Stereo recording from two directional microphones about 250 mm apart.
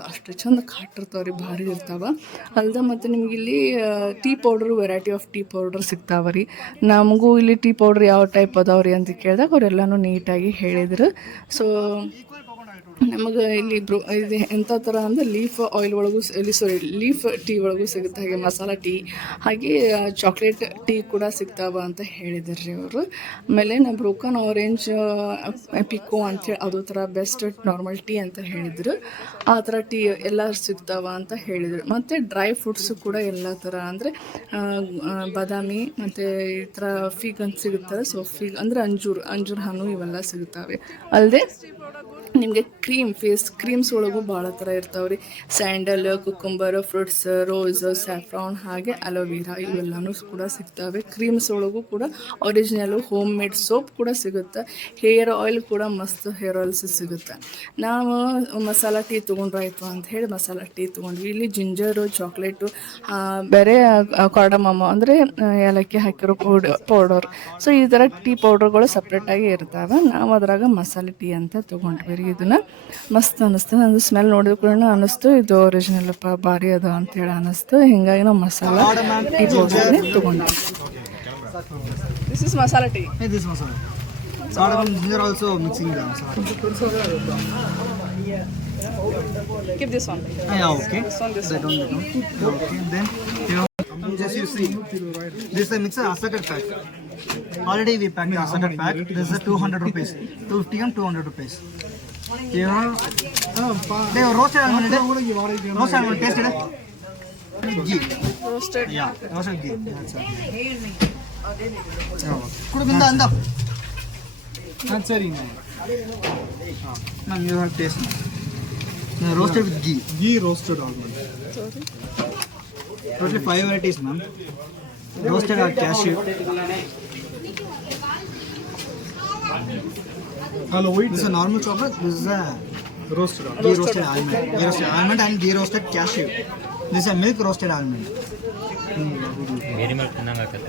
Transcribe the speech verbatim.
ಅಷ್ಟು ಚಂದ ಕಾಟಿರ್ತಾವೆ ರೀ, ಭಾರಿ ಇರ್ತಾವೆ. ಅಲ್ದ ಮತ್ತು ನಿಮ್ಗೆ ಇಲ್ಲಿ tea powder variety of tea powder ಸಿಗ್ತಾವೆ ರೀ. ನಮಗೂ ಇಲ್ಲಿ ಟೀ ಪೌಡ್ರ್ ಯಾವ ಟೈಪ್ ಅದಾವೆ ರೀ ಅಂತ ಕೇಳಿದಾಗ ಅವರೆಲ್ಲನೂ ನೀಟಾಗಿ ಹೇಳಿದ್ರು. ಸೊ ನಮಗೆ ಇಲ್ಲಿ ಬ್ರೋ ಇದು ಎಂಥ ಥರ ಅಂದರೆ ಲೀಫ್ ಆಯಿಲ್ ಒಳಗೂ ಇಲ್ಲಿ ಸಾರಿ ಲೀಫ್ ಟೀ ಒಳಗೂ ಸಿಗುತ್ತೆ, ಹಾಗೆ ಮಸಾಲ ಟೀ ಹಾಗೆ ಚಾಕ್ಲೇಟ್ ಟೀ ಕೂಡ ಸಿಗ್ತಾವ ಅಂತ ಹೇಳಿದ್ರು ರೀ ಅವರು. ಆಮೇಲೆ ನಾ ಬ್ರೋಕನ್ ಆರೆಂಜ್ ಪಿಕೋ ಅಂಥೇಳಿ ಅದು ಥರ ಬೆಸ್ಟ್ ನಾರ್ಮಲ್ ಟೀ ಅಂತ ಹೇಳಿದರು. ಆ ಥರ ಟೀ ಎಲ್ಲ ಸಿಗ್ತಾವ ಅಂತ ಹೇಳಿದರು. ಮತ್ತು ಡ್ರೈ ಫ್ರೂಟ್ಸು ಕೂಡ ಎಲ್ಲ ಥರ ಅಂದರೆ ಬಾದಾಮಿ ಮತ್ತು ಈ ಥರ ಫಿಗ್ ಅಂತ ಸಿಗುತ್ತವೆ. ಸೊ ಫಿಗ್ ಅಂದರೆ ಅಂಜೂರು ಅಂಜೂರು ಹಣ್ಣು ಇವೆಲ್ಲ ಸಿಗುತ್ತವೆ. ಅಲ್ಲದೆ ನಿಮಗೆ ಕ್ರೀಮ್ ಫೇಸ್ ಕ್ರೀಮ್ಸ್ ಒಳಗೂ ಭಾಳ ಥರ ಇರ್ತಾವೆ ರೀ. Sandal, cucumber, fruits, rose, saffron ಹಾಗೆ ಅಲೋವೆರಾ ಇವೆಲ್ಲನೂ ಕೂಡ ಸಿಗ್ತವೆ. ಕ್ರೀಮ್ಸ್ ಒಳಗೂ ಕೂಡ ಒರಿಜಿನಲು ಹೋಮ್ ಮೇಡ್ ಸೋಪ್ ಕೂಡ ಸಿಗುತ್ತೆ. ಹೇರ್ ಆಯಿಲ್ ಕೂಡ ಮಸ್ತ್ ಹೇರ್ ಆಯಿಲ್ಸ್ ಸಿಗುತ್ತೆ. ನಾವು ಮಸಾಲ ಟೀ ತೊಗೊಂಡ್ರಾಯ್ತು ಅಂತ ಹೇಳಿ ಮಸಾಲ ಟೀ ತೊಗೊಂಡ್ವಿ. ಇಲ್ಲಿ ಜಿಂಜರು, ಚಾಕ್ಲೇಟು, ಬೇರೆ ಕಾರ್ಡಮಮ್ಮ ಅಂದರೆ ಏಲಕ್ಕಿ ಹಾಕಿರೋ ಪೌಡರ್ ಪೌಡರ್ ಸೊ ಈ ಥರ ಟೀ ಪೌಡರ್ಗಳು ಸಪ್ರೇಟಾಗಿ ಇರ್ತಾವೆ. ನಾವು ಅದ್ರಾಗ ಮಸಾಲೆ ಟೀ ಅಂತ ತೊಗೊಂಡ್ವಿ. ಇದನ್ನ ಮಸ್ತ್ ಅನ್ನಿಸ್ತು. ನಂದು ಸ್ಮೆಲ್ ನೋಡಿದ ಕೂಡ ಅನ್ನಿಸ್ತು ಇದು ಒರಿಜಿನಲ್ ಪ ಭಾರಿ ಅದ ಅಂತೇಳಿ ಅನ್ನಿಸ್ತು. ಹಿಂಗಾಗಿ ನಾವು ಮಸಾಲ ಟೀ ಪೌಡರ್ ತೊಗೊಂಡ್ವಿ. This is masala tea. This masala cardamom ginger also mixing the masala. Keep this one. Yeah, okay. This one, this one. Okay, then you know, just you see this is a mixer assorted pack. Already we packed the assorted pack. This is two hundred rupees. two fifty and two hundred rupees. You know, they are roasted almond. Roasted almond, taste it. Ghee. Roasted. Yeah, roasted ghee. That's it. Kudu binda anda. That's very nice. Now you have taste. Now roasted with ghee. Ghee roasted almond. Sorry. Totally five varieties, ma'am. Roasted or cashew. Hello, wait. This is a normal chocolate. This is a roasted almond. Ghee roasted almond. Ghee roasted almond and ghee roasted cashew. This is a milk roasted almond. Very milk nanga karte.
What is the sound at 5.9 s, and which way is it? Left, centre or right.
Speech, right.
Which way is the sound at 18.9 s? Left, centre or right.
Right.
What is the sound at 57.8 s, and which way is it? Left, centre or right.
Speech, centre.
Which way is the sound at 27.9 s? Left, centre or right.
Right.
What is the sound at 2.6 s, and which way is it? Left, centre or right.
Speech, right.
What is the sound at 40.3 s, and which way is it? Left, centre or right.
A woman's voice, right.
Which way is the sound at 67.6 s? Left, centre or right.
Right.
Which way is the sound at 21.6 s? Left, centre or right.
Centre.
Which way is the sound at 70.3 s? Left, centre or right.
Right.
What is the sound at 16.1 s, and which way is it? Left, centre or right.
Speech, right.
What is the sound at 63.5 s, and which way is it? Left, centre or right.
Speech, right.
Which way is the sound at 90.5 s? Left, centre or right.
Centre.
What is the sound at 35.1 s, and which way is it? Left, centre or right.
Speech, centre.